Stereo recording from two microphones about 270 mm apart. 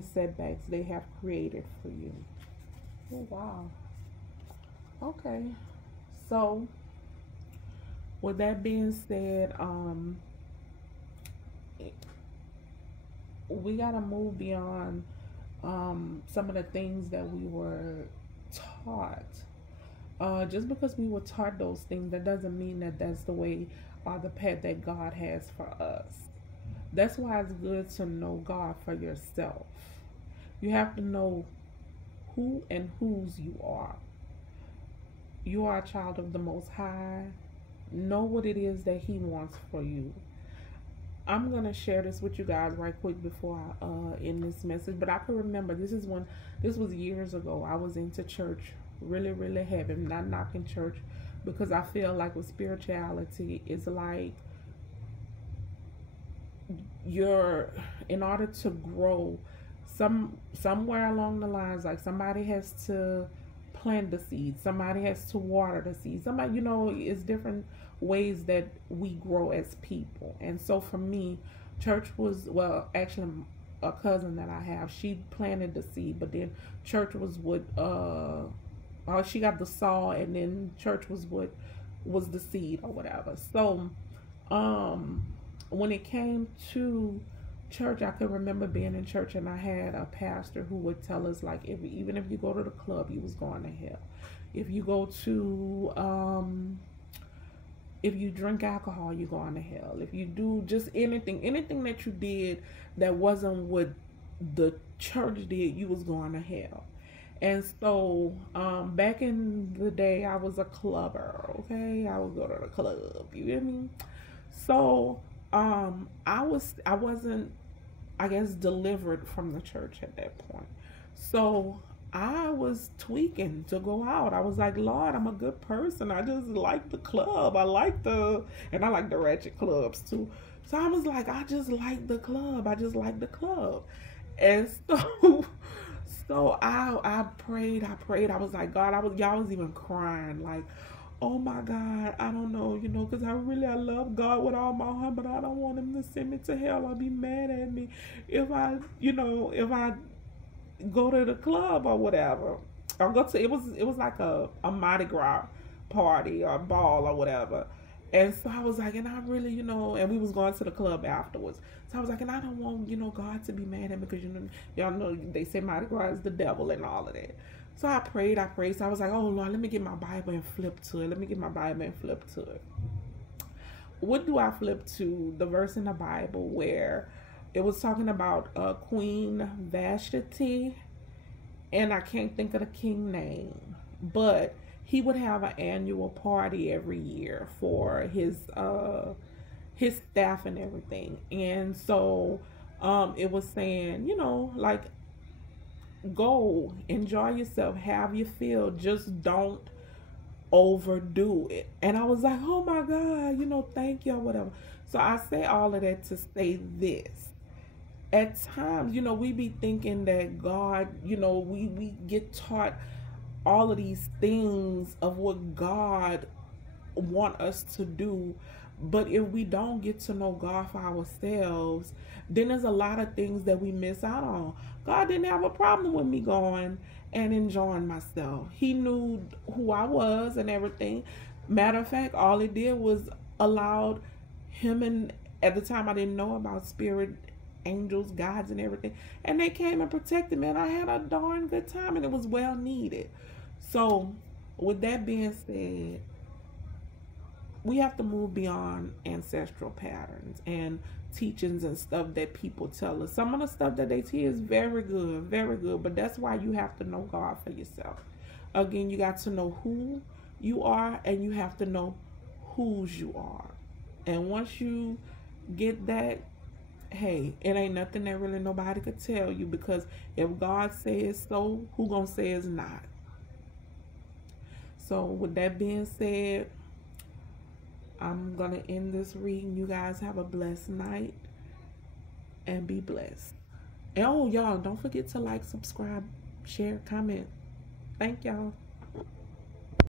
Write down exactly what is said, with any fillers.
setbacks they have created for you. Oh, wow. Okay. So, with that being said, um, we got to move beyond um, some of the things that we were taught. Uh, just because we were taught those things, that doesn't mean that that's the way or the path that God has for us. That's why it's good to know God for yourself. You have to know who and whose you are. You are a child of the Most High. Know what it is that He wants for you. I'm going to share this with you guys right quick before I uh, end this message. But I can remember, this is when, this was years ago. I was into church really, really heavy. I'm not knocking church, because I feel like with spirituality, it's like you're, in order to grow, some somewhere along the lines, like somebody has to plant the seed, somebody has to water the seed, somebody, you know, it's different ways that we grow as people. And so for me, church was, well, actually a cousin that I have, she planted the seed, but then church was what, uh, or she got the saw, and then church was what was the seed or whatever. So, um, when it came to church, I can remember being in church, and I had a pastor who would tell us, like, if even if you go to the club, you was going to hell. If you go to, um, if you drink alcohol, you're going to hell. If you do just anything, anything that you did that wasn't what the church did, you was going to hell. And so, um, back in the day, I was a clubber, okay? I would go to the club, you hear me? So, um, I was, I wasn't, I guess, delivered from the church at that point. So, I was tweaking to go out. I was like, Lord, I'm a good person. I just like the club. I like the, and I like the ratchet clubs too. So, I was like, I just like the club. I just like the club. And so... So I I prayed, I prayed. I was like, God, I was y'all was even crying, like, oh my God, I don't know, you know, because I really I love God with all my heart, but I don't want Him to send me to hell. I'll be mad at me if I, you know, if I go to the club or whatever. I'll go to it was it was like a, a Mardi Gras party or ball or whatever. And so I was like, and I really, you know, and we was going to the club afterwards. So I was like, and I don't want, you know, God to be mad at me, because, you know, y'all know they say Mardi Gras is the devil and all of that. So I prayed, I prayed. So I was like, oh, Lord, let me get my Bible and flip to it. Let me get my Bible and flip to it. What do I flip to? The verse in the Bible where it was talking about uh, Queen Vashti, and I can't think of the king name, but he would have an annual party every year for his uh, his staff and everything. And so um, it was saying, you know, like, go, enjoy yourself, have your fill, just don't overdo it. And I was like, oh my God, you know, thank you or whatever. So I say all of that to say this. At times, you know, we be thinking that God, you know, we, we get taught all of these things of what God want us to do, but if we don't get to know God for ourselves, then there's a lot of things that we miss out on. God didn't have a problem with me going and enjoying myself. He knew who I was and everything. Matter of fact, all it did was allowed him, and at the time I didn't know about spirit angels, guides, and everything, and they came and protected me, and I had a darn good time, and it was well needed. So with that being said, we have to move beyond ancestral patterns and teachings and stuff that people tell us. Some of the stuff that they teach is very good, very good, but that's why you have to know God for yourself. Again, you got to know who you are, and you have to know whose you are. And once you get that, hey, it ain't nothing that really nobody could tell you, because if God says so, who gonna say it's not? So with that being said, I'm gonna end this reading. You guys have a blessed night and be blessed. And oh, y'all, don't forget to like, subscribe, share, comment. Thank y'all.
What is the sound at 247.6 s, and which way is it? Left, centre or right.
Speech, left.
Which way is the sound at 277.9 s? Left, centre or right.
Left.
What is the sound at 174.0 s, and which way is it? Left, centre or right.
A woman's voice, left.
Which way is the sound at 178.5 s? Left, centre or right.
Left.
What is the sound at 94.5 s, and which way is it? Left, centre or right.
Speech, left.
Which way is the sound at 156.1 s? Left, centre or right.
Left.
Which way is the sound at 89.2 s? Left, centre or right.
Left.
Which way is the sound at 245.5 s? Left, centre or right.
Left.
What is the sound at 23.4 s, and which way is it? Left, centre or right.
Speech, left.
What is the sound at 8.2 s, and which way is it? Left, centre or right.
Speech, left.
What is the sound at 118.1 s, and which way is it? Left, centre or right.
A woman's voice, left.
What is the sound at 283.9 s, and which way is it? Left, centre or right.
A woman's voice, left.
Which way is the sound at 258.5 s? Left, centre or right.
Left.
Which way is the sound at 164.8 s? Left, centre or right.
Left.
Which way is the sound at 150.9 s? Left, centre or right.
Left.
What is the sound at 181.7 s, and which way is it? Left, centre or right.
Speech, left.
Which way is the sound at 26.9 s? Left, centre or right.
Left.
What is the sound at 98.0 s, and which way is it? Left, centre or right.
Speech, left.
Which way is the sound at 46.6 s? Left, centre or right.
Left.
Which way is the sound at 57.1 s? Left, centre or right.
Left.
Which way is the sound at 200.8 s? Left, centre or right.
Left.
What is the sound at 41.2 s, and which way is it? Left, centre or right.
Speech, left.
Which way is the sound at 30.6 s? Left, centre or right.
Left.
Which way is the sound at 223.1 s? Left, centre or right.
Left.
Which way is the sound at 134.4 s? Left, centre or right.
Left.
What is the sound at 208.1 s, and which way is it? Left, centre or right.
Speech, left.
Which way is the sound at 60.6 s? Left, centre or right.
Left.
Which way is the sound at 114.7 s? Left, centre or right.
Left.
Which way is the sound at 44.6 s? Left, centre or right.
Left.